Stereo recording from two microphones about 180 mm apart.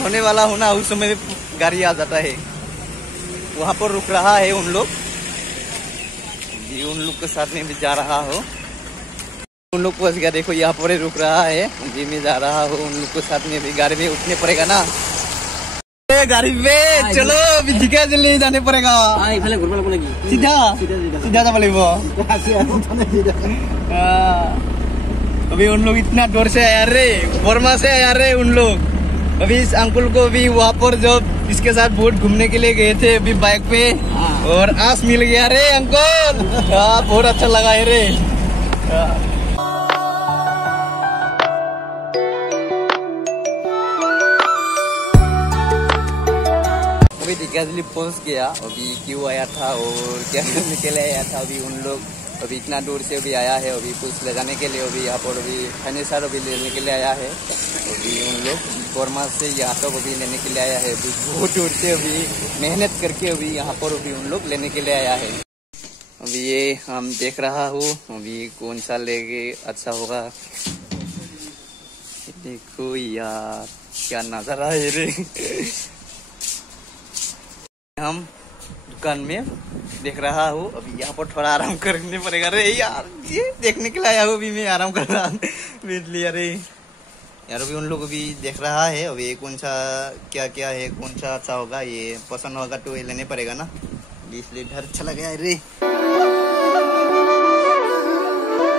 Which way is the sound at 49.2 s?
20° right (ahead or behind).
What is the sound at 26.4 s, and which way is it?
Speech, centre (ahead or behind).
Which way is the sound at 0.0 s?
Centre (ahead or behind).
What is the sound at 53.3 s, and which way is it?
Speech, 20° right (ahead or behind).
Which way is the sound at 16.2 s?
10° right (ahead or behind).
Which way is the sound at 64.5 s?
60° right (ahead or behind).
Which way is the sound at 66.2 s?
5° right (ahead or behind).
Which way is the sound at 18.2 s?
20° right (ahead or behind).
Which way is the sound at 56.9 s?
20° right (ahead or behind).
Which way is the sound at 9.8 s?
Centre (ahead or behind).